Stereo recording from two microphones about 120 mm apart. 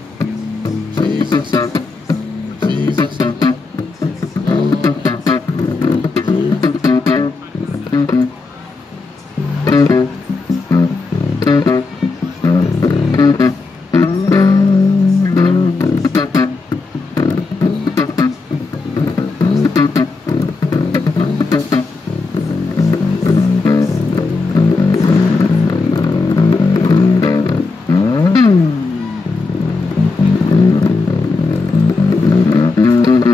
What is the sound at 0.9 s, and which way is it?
Music, 40° left (ahead or behind).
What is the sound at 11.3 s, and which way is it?
Music, 30° left (ahead or behind).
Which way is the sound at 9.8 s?
25° left (ahead or behind).